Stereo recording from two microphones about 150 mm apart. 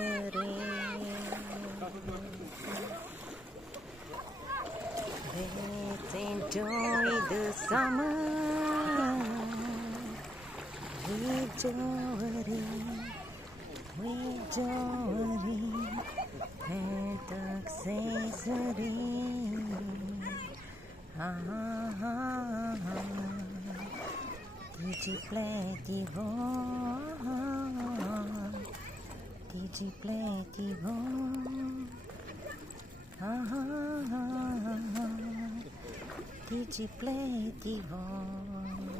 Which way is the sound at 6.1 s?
5° right (ahead or behind).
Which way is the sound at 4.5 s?
20° right (ahead or behind).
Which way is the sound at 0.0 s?
10° right (ahead or behind).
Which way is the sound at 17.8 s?
15° right (ahead or behind).